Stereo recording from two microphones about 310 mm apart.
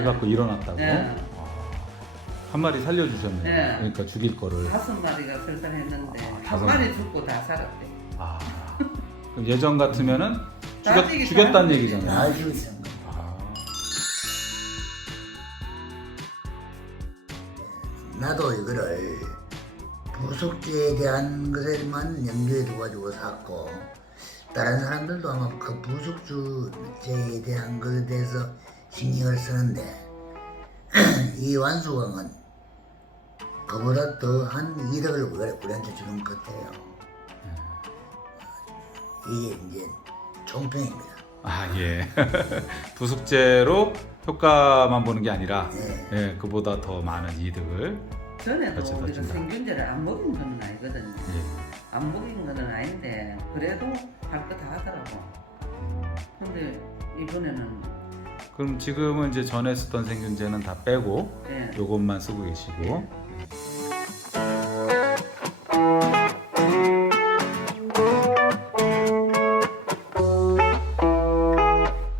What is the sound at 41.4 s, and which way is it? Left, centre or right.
Speech, centre.